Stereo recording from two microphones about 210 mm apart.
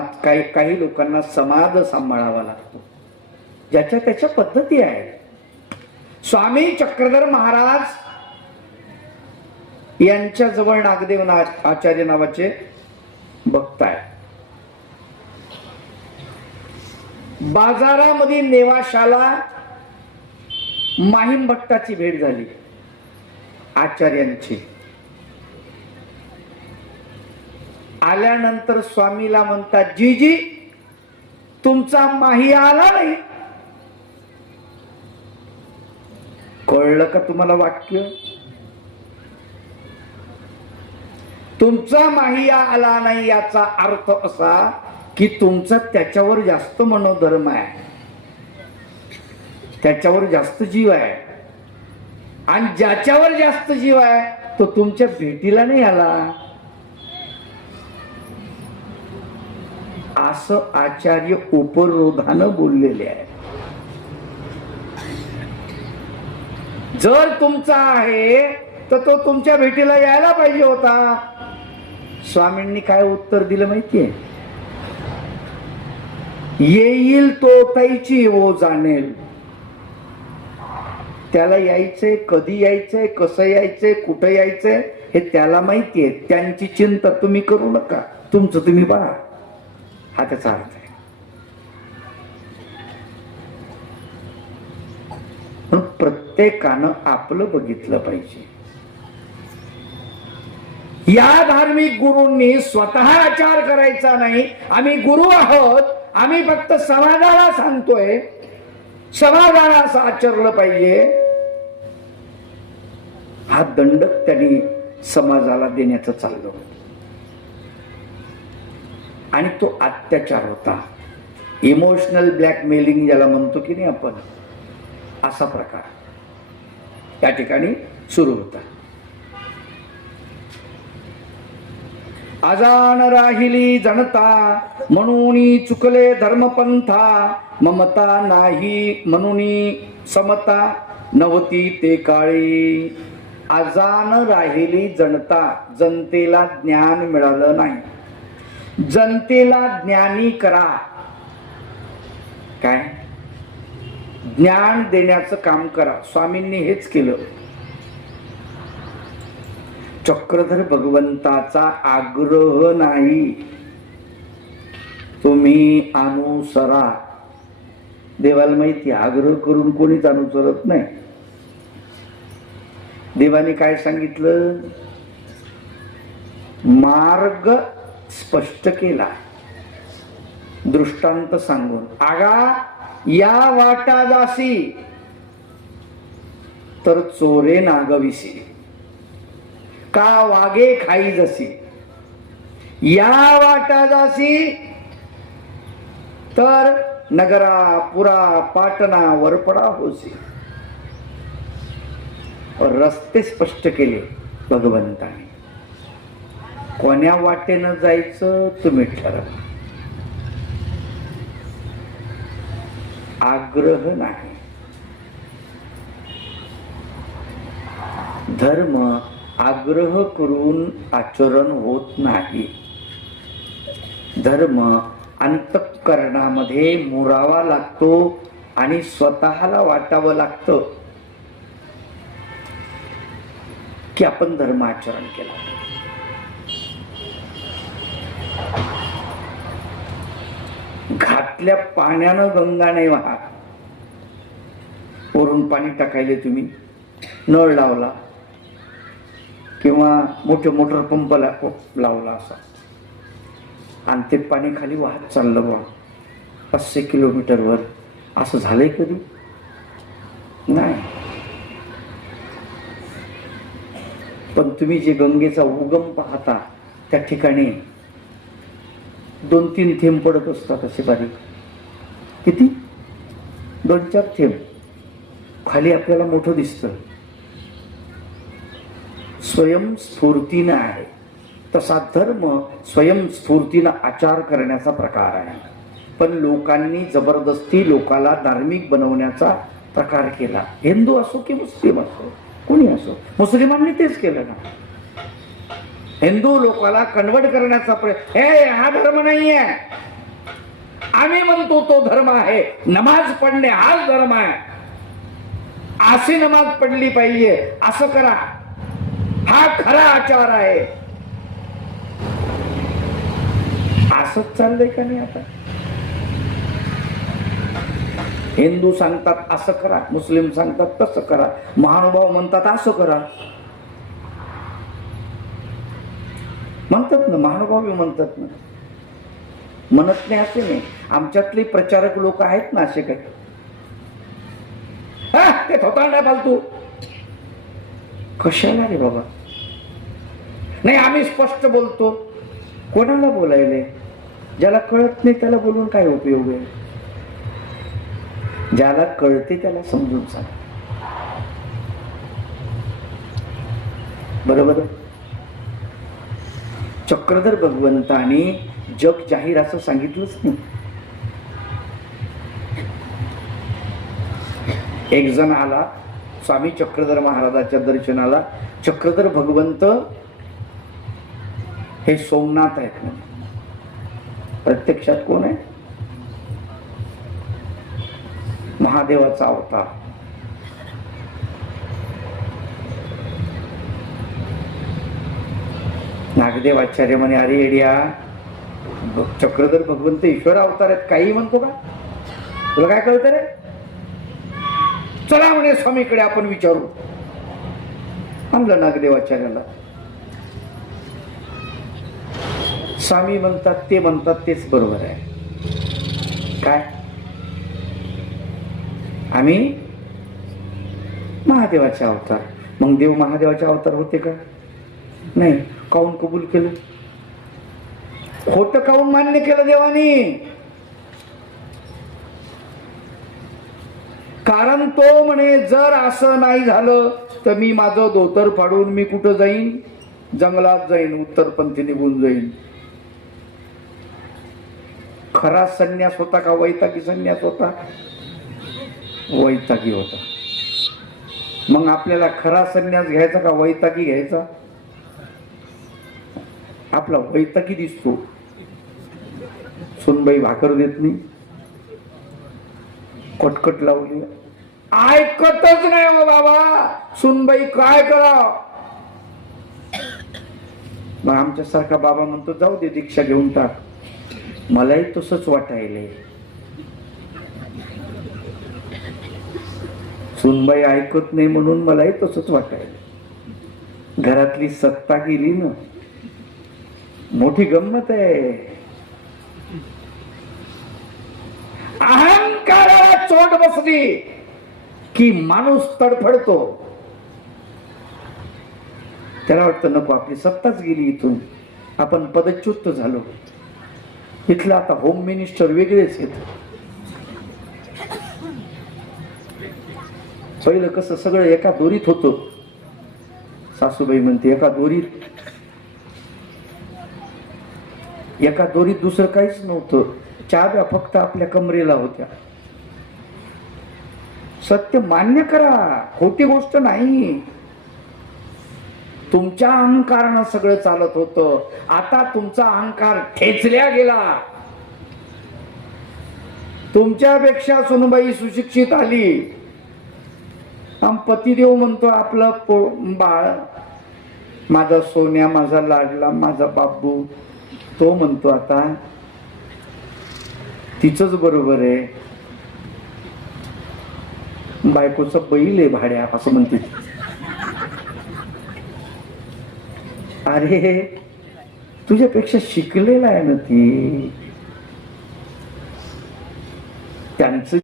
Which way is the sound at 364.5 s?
50° left (ahead or behind).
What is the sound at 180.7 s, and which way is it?
A man's voice, 55° left (ahead or behind).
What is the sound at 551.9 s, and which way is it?
A man's voice, 50° left (ahead or behind).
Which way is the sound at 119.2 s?
55° left (ahead or behind).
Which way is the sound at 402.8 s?
55° left (ahead or behind).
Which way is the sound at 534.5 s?
55° left (ahead or behind).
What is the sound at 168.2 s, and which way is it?
A man's voice, 55° left (ahead or behind).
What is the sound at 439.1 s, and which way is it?
A man's voice, 55° left (ahead or behind).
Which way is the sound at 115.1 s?
55° left (ahead or behind).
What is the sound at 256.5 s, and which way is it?
A man's voice, 55° left (ahead or behind).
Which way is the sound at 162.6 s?
55° left (ahead or behind).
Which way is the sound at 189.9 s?
55° left (ahead or behind).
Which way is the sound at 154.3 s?
55° left (ahead or behind).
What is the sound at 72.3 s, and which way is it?
Speech, 50° left (ahead or behind).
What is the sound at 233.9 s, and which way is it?
Speech, 55° left (ahead or behind).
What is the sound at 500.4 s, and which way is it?
Speech, 55° left (ahead or behind).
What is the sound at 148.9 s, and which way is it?
A man's voice, 50° left (ahead or behind).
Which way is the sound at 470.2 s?
55° left (ahead or behind).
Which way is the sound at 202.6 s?
55° left (ahead or behind).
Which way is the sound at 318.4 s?
55° left (ahead or behind).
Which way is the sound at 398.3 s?
55° left (ahead or behind).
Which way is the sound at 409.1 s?
55° left (ahead or behind).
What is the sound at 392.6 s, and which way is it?
Speech, 55° left (ahead or behind).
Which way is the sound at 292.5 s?
60° left (ahead or behind).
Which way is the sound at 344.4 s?
50° left (ahead or behind).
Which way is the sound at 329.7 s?
55° left (ahead or behind).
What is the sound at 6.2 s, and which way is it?
A man's voice, 50° left (ahead or behind).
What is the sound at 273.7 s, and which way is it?
Speech, 55° left (ahead or behind).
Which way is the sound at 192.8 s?
55° left (ahead or behind).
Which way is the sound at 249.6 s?
55° left (ahead or behind).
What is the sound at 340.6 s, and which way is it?
Speech, 55° left (ahead or behind).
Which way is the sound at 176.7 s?
55° left (ahead or behind).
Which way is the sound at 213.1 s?
55° left (ahead or behind).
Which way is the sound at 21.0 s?
55° left (ahead or behind).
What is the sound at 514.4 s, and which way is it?
Speech, 55° left (ahead or behind).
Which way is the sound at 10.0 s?
55° left (ahead or behind).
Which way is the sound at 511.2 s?
55° left (ahead or behind).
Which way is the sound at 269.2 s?
50° left (ahead or behind).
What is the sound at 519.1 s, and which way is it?
Speech, 55° left (ahead or behind).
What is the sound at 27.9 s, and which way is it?
Speech, 55° left (ahead or behind).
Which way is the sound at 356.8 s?
55° left (ahead or behind).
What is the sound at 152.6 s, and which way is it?
Speech, 55° left (ahead or behind).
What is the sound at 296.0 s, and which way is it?
A man's voice, 55° left (ahead or behind).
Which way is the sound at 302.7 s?
55° left (ahead or behind).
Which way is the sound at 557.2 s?
55° left (ahead or behind).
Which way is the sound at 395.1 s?
55° left (ahead or behind).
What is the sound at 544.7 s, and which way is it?
A man's voice, 55° left (ahead or behind).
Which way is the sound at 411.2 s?
55° left (ahead or behind).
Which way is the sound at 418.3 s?
55° left (ahead or behind).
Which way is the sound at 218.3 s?
55° left (ahead or behind).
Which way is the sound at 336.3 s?
50° left (ahead or behind).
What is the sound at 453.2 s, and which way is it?
A man's voice, 55° left (ahead or behind).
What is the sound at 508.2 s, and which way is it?
Speech, 55° left (ahead or behind).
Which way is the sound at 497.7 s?
15° right (ahead or behind).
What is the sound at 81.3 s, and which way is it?
Speech, 50° left (ahead or behind).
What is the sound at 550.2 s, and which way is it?
A man's voice, 55° left (ahead or behind).